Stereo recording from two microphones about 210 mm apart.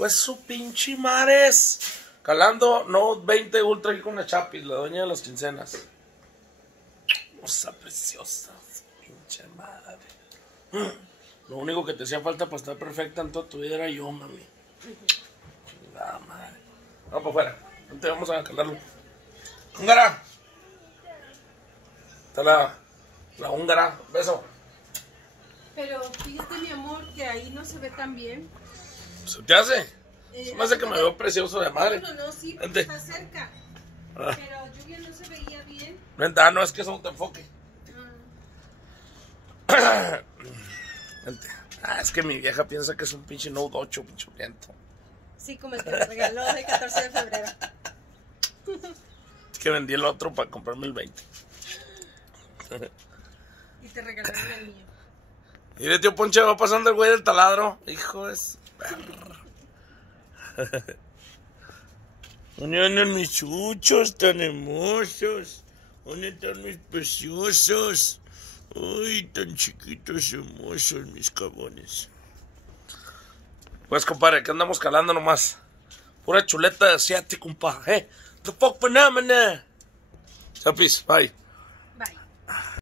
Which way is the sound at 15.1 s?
5° right (ahead or behind).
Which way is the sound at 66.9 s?
50° left (ahead or behind).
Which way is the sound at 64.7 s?
60° left (ahead or behind).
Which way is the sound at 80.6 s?
20° left (ahead or behind).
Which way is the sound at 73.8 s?
5° right (ahead or behind).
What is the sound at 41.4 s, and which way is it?
Speech, 10° left (ahead or behind).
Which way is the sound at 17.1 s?
10° left (ahead or behind).